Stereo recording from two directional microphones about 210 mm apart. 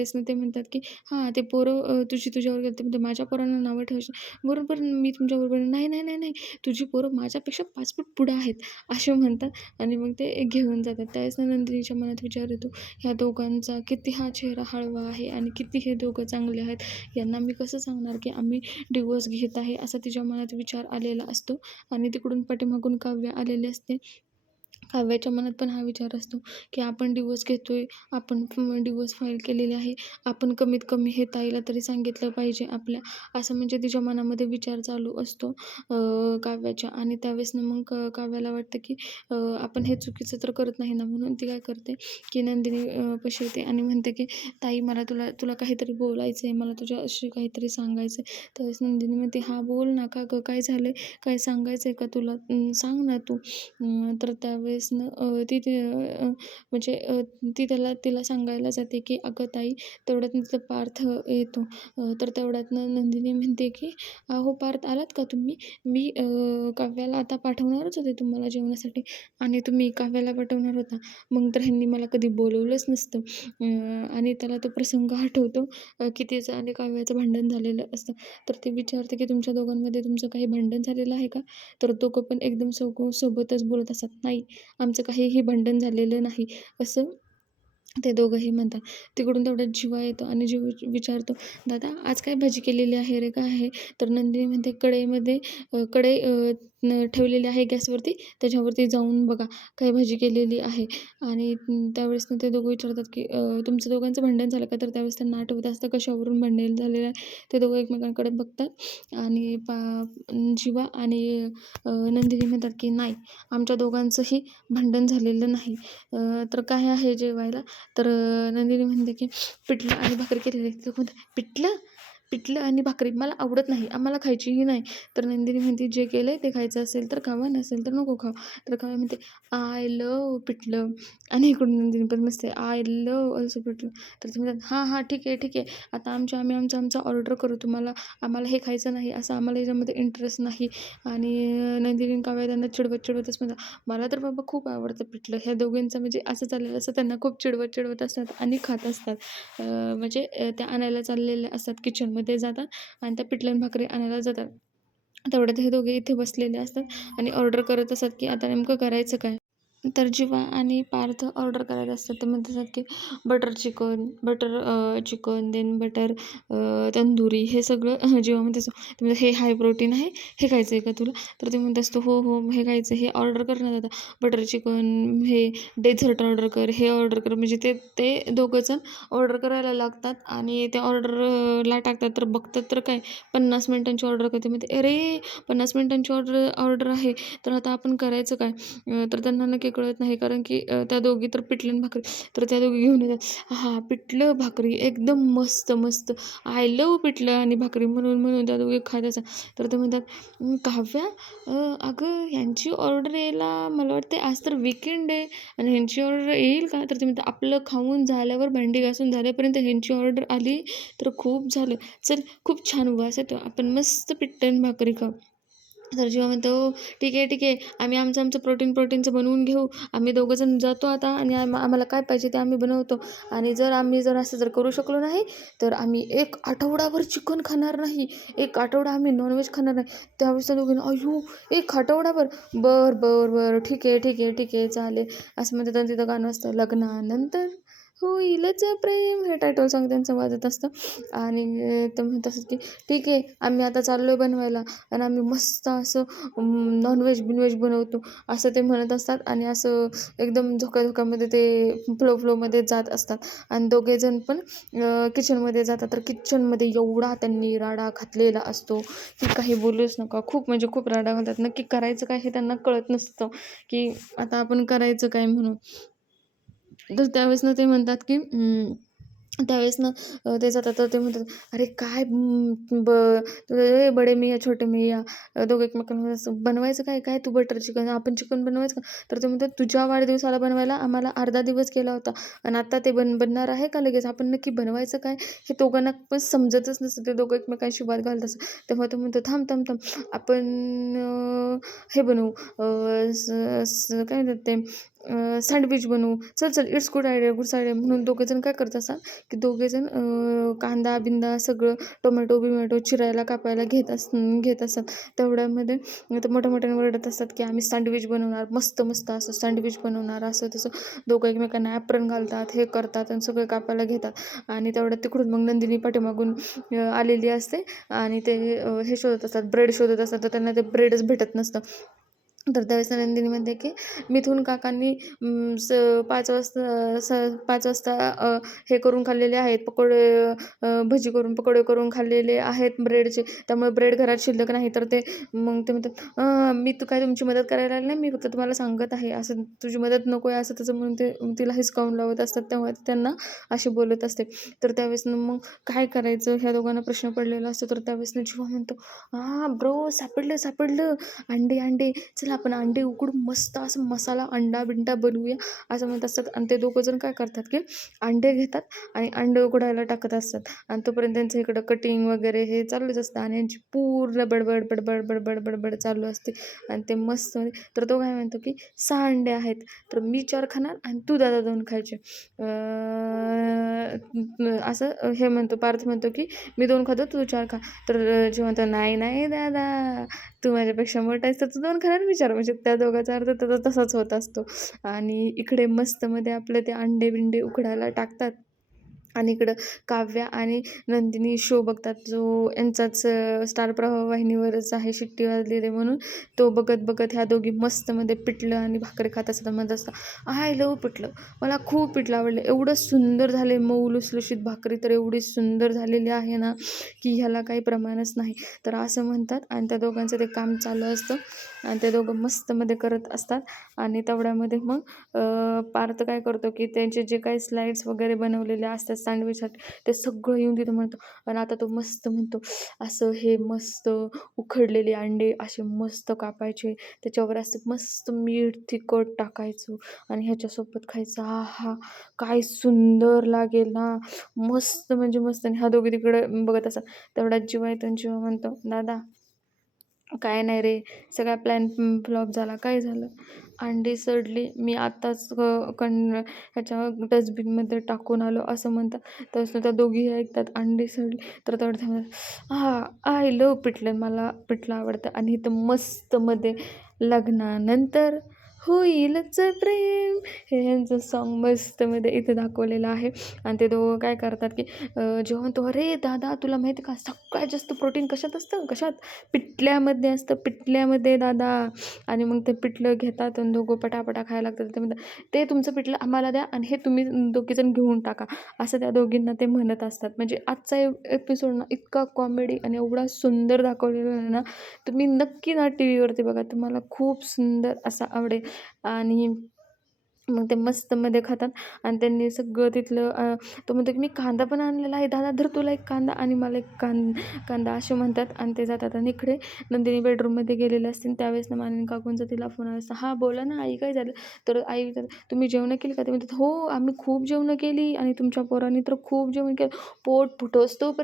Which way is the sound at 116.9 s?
10° right (ahead or behind).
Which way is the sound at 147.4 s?
5° right (ahead or behind).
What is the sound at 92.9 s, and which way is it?
Speech, 40° right (ahead or behind).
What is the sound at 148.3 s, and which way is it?
Speech, 30° right (ahead or behind).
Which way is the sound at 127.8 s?
30° right (ahead or behind).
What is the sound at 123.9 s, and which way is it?
Speech, 25° right (ahead or behind).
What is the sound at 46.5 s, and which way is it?
Speech, 30° right (ahead or behind).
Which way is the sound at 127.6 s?
10° right (ahead or behind).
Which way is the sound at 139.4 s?
30° right (ahead or behind).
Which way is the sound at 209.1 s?
30° right (ahead or behind).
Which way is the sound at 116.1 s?
30° right (ahead or behind).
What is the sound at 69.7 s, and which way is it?
A woman's voice, 45° right (ahead or behind).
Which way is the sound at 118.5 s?
30° right (ahead or behind).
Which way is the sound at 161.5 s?
20° right (ahead or behind).